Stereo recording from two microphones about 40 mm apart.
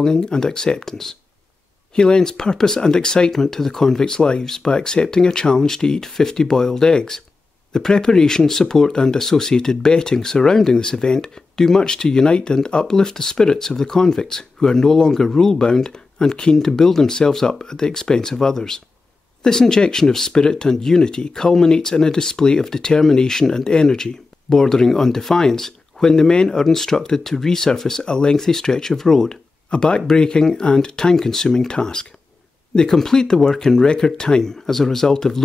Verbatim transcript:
belonging and acceptance. He lends purpose and excitement to the convicts' lives by accepting a challenge to eat fifty boiled eggs. The preparation, support and associated betting surrounding this event do much to unite and uplift the spirits of the convicts, who are no longer rule-bound and keen to build themselves up at the expense of others. This injection of spirit and unity culminates in a display of determination and energy, bordering on defiance, when the men are instructed to resurface a lengthy stretch of road, a back-breaking and time-consuming task. They complete the work in record time as a result of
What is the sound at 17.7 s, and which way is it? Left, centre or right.
Speech, centre.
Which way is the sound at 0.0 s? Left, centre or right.
Centre.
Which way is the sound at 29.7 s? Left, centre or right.
Left.